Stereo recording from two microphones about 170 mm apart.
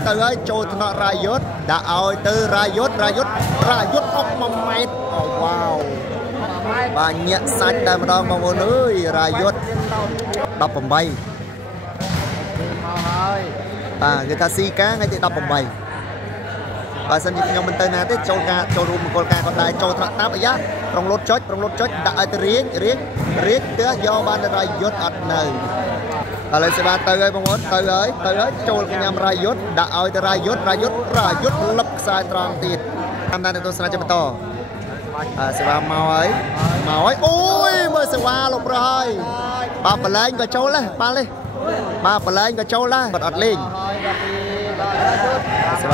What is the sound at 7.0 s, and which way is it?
Speech, 15° left (ahead or behind).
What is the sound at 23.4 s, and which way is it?
Speech, 15° left (ahead or behind).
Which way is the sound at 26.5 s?
10° left (ahead or behind).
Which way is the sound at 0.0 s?
5° left (ahead or behind).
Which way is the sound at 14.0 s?
15° left (ahead or behind).